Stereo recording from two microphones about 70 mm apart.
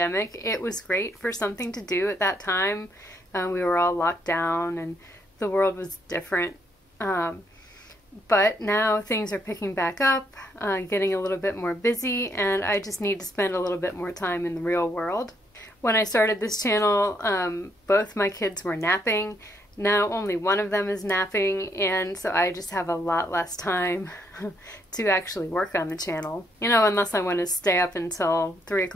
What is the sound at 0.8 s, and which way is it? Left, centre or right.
Speech, left.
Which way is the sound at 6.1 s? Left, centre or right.
Left.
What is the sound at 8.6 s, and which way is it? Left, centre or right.
Speech, left.